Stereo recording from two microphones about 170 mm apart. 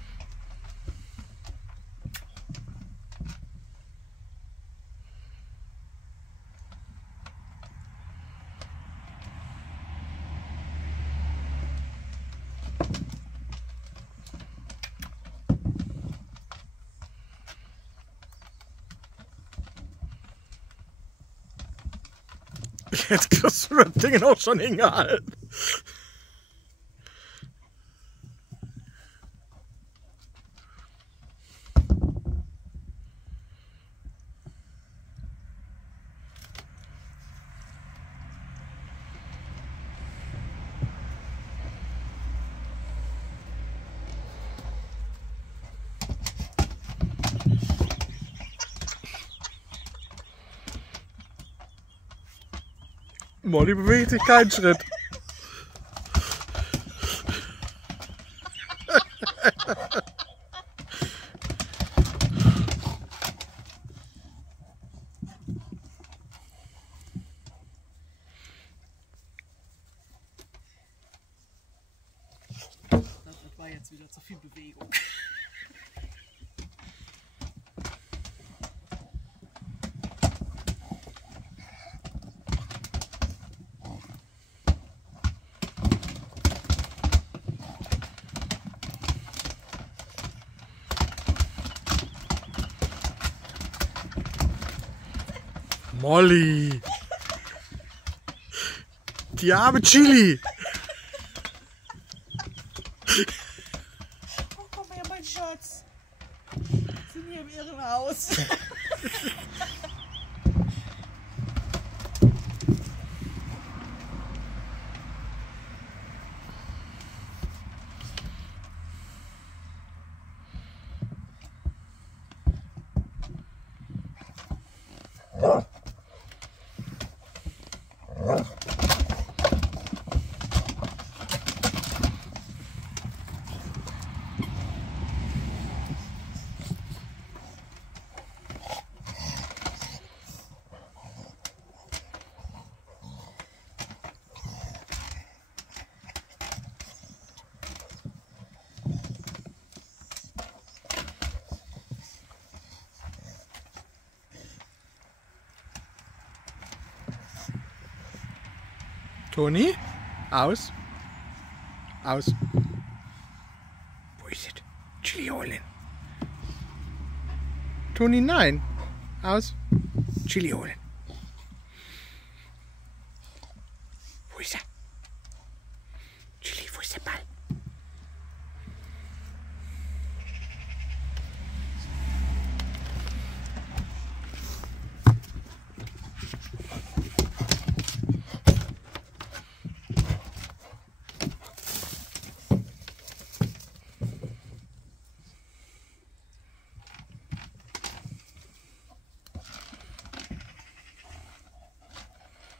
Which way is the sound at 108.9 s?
Centre (ahead or behind).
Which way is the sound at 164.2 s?
5° right (ahead or behind).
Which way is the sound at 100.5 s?
5° right (ahead or behind).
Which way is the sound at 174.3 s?
Centre (ahead or behind).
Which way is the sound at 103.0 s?
Centre (ahead or behind).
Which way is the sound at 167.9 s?
5° left (ahead or behind).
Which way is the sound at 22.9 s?
5° right (ahead or behind).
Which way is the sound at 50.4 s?
5° left (ahead or behind).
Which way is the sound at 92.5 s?
30° left (ahead or behind).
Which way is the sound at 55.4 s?
Centre (ahead or behind).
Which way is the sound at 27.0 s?
5° right (ahead or behind).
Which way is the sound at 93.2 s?
5° left (ahead or behind).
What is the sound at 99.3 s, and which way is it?
Speech, 5° right (ahead or behind).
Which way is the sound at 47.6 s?
20° left (ahead or behind).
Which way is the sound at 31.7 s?
30° left (ahead or behind).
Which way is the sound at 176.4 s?
5° right (ahead or behind).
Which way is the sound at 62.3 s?
Centre (ahead or behind).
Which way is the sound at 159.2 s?
5° right (ahead or behind).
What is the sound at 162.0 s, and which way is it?
Speech, centre (ahead or behind).